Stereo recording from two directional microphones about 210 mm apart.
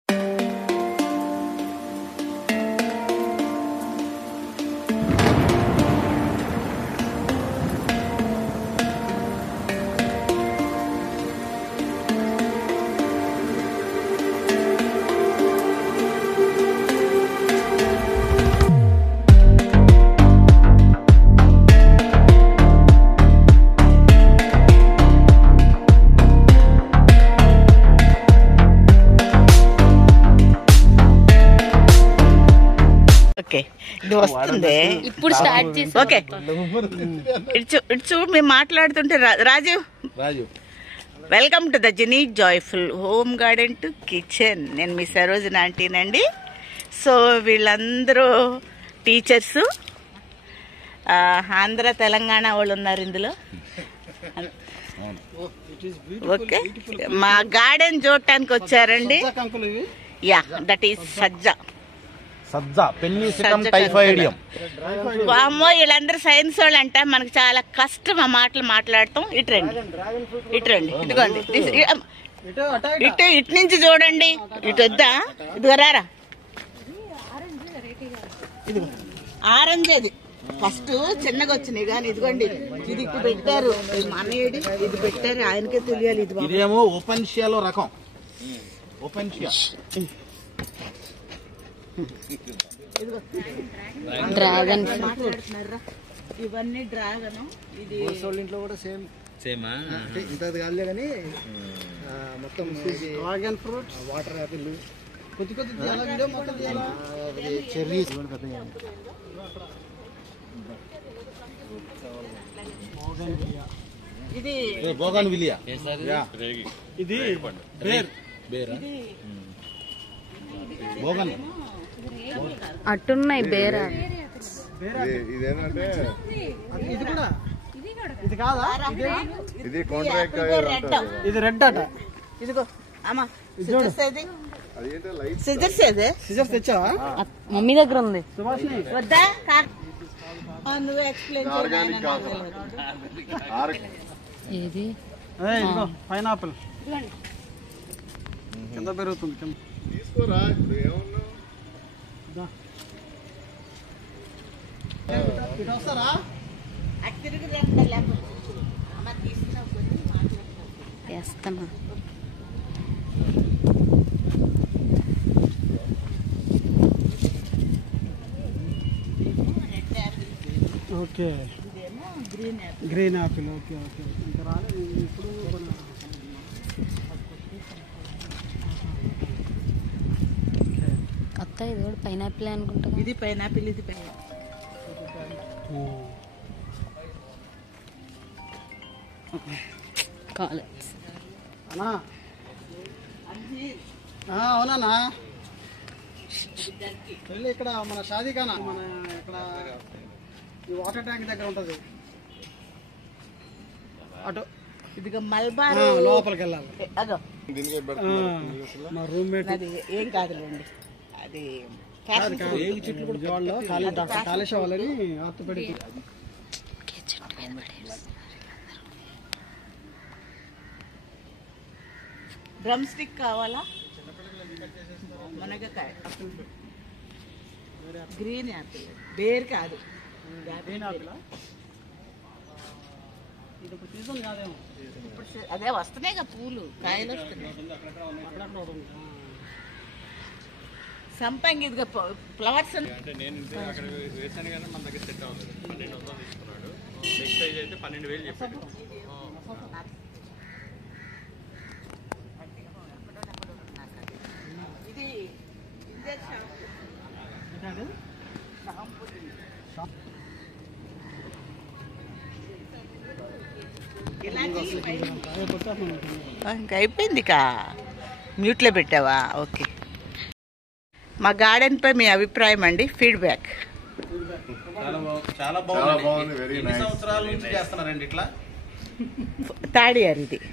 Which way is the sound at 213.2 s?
45° left (ahead or behind).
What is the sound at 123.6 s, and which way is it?
Speech, 15° right (ahead or behind).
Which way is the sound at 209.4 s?
25° right (ahead or behind).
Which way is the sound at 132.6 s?
30° right (ahead or behind).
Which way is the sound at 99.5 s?
50° right (ahead or behind).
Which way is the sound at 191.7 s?
Centre (ahead or behind).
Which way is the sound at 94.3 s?
20° right (ahead or behind).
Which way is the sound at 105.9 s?
35° left (ahead or behind).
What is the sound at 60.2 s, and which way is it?
A woman's voice, centre (ahead or behind).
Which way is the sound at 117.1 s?
50° right (ahead or behind).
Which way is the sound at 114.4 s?
5° right (ahead or behind).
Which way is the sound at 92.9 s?
45° right (ahead or behind).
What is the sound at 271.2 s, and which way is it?
A man's voice, centre (ahead or behind).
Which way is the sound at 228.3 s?
45° right (ahead or behind).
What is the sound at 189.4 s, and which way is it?
Music, 10° right (ahead or behind).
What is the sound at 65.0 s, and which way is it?
Speech, 15° right (ahead or behind).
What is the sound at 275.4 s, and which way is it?
A man's voice, 5° right (ahead or behind).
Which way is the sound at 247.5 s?
Centre (ahead or behind).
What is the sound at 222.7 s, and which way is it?
A woman's voice, 35° right (ahead or behind).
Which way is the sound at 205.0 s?
45° left (ahead or behind).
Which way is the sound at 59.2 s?
35° right (ahead or behind).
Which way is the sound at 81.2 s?
45° right (ahead or behind).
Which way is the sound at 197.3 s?
25° left (ahead or behind).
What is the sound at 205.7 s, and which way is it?
A man's voice, 55° right (ahead or behind).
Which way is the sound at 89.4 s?
20° right (ahead or behind).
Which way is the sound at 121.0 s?
50° right (ahead or behind).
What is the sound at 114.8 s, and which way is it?
Speech, 30° right (ahead or behind).